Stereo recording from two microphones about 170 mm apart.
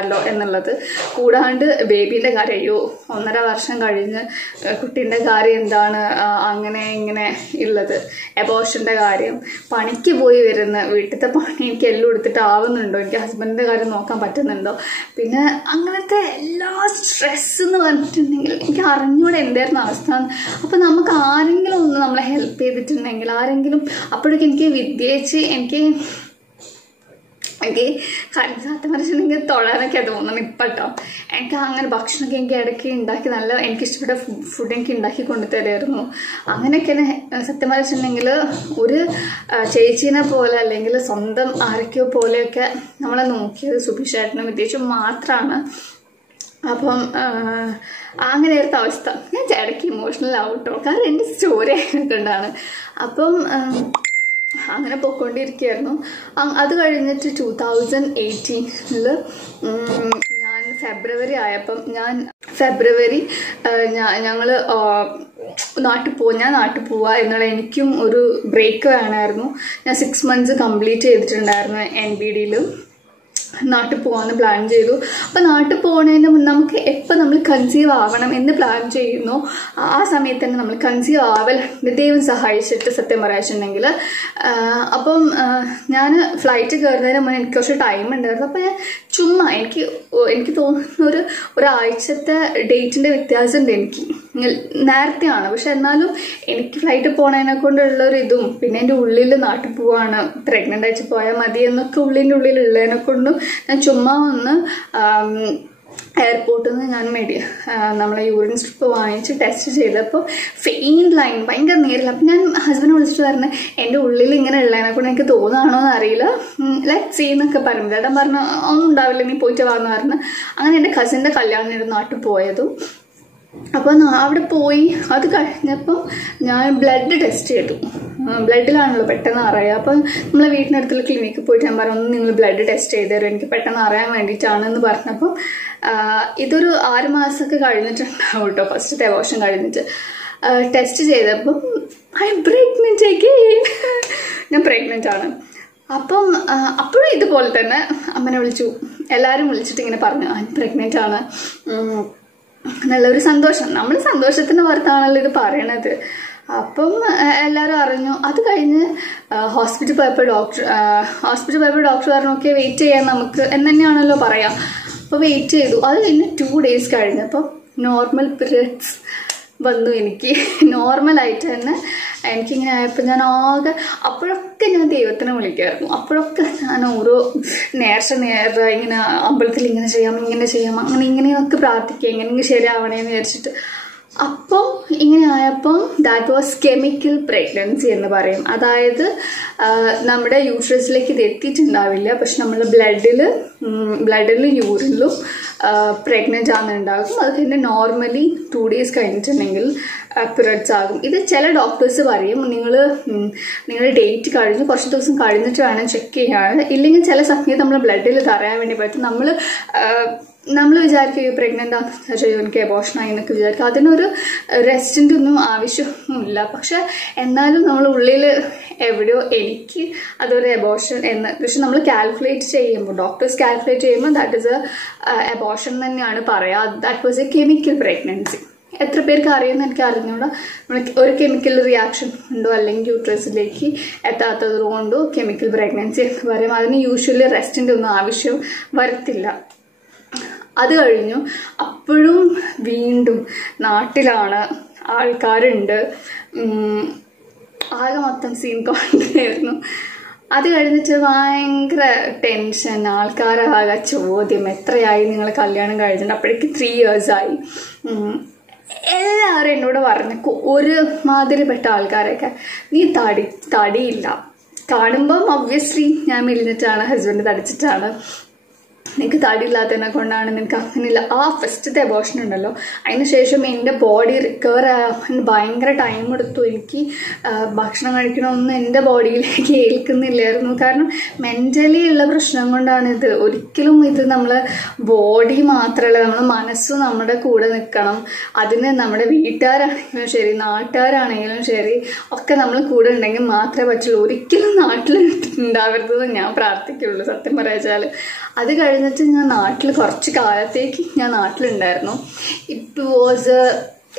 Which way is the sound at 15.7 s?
15° left (ahead or behind).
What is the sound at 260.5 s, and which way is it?
A woman's voice, 15° left (ahead or behind).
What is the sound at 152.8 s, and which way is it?
A child's voice, 15° left (ahead or behind).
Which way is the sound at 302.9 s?
15° left (ahead or behind).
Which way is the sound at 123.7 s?
15° left (ahead or behind).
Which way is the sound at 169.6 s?
15° left (ahead or behind).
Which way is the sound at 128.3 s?
20° left (ahead or behind).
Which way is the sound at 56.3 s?
15° left (ahead or behind).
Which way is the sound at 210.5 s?
15° left (ahead or behind).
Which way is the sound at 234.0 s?
15° left (ahead or behind).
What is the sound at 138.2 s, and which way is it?
Speech, 15° left (ahead or behind).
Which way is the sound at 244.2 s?
15° left (ahead or behind).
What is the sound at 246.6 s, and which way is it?
A woman's voice, 20° left (ahead or behind).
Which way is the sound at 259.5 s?
15° left (ahead or behind).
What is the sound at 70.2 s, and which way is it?
Speech, 15° left (ahead or behind).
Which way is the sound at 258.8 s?
15° left (ahead or behind).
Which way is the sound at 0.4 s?
15° left (ahead or behind).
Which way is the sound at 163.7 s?
15° left (ahead or behind).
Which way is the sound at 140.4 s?
15° left (ahead or behind).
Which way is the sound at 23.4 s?
20° left (ahead or behind).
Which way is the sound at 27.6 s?
15° left (ahead or behind).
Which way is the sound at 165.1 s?
15° left (ahead or behind).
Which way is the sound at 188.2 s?
15° left (ahead or behind).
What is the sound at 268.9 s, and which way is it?
A woman's voice, 15° left (ahead or behind).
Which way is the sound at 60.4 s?
15° left (ahead or behind).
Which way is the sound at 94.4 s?
15° left (ahead or behind).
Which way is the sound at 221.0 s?
15° left (ahead or behind).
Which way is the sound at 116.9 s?
15° left (ahead or behind).